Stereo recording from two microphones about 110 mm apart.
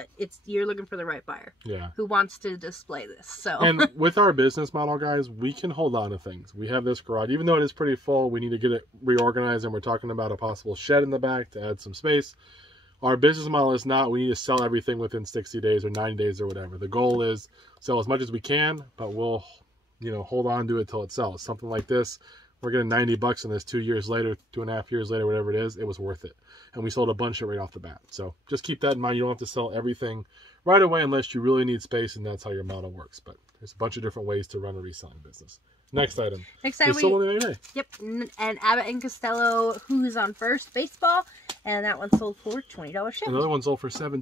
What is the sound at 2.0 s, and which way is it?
Speech, 10° left (ahead or behind).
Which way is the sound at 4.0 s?
40° right (ahead or behind).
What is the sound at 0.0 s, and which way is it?
Speech, 10° left (ahead or behind).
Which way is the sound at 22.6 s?
35° right (ahead or behind).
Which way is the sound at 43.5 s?
40° right (ahead or behind).